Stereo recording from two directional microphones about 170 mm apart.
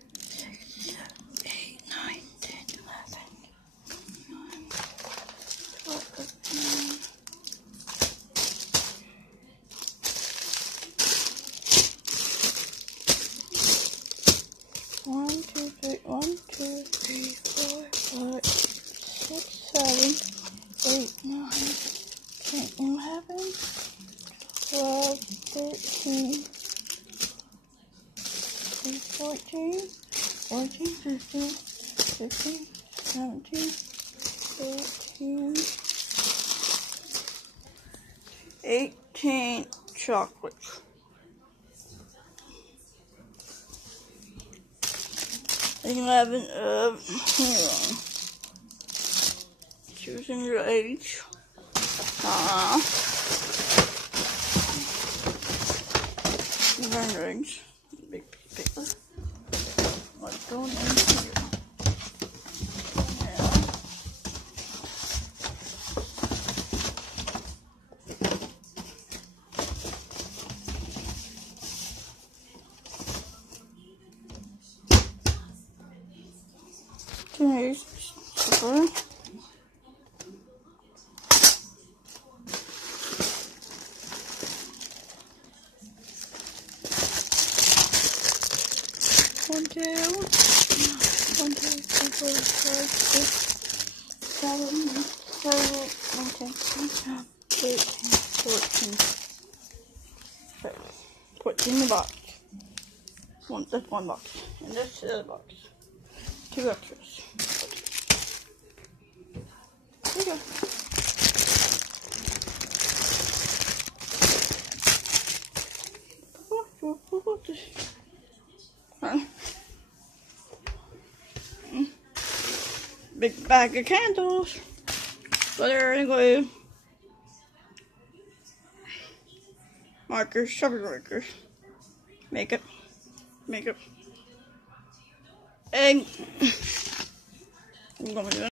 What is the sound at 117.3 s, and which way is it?
Speech, 10° right (ahead or behind).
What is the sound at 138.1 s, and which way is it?
Speech, 5° right (ahead or behind).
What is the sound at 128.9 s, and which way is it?
Television, centre (ahead or behind).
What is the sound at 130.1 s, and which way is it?
Speech, 5° left (ahead or behind).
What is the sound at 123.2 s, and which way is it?
Speech, centre (ahead or behind).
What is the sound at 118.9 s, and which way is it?
Sneeze, 5° right (ahead or behind).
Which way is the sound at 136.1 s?
15° right (ahead or behind).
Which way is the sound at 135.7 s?
Centre (ahead or behind).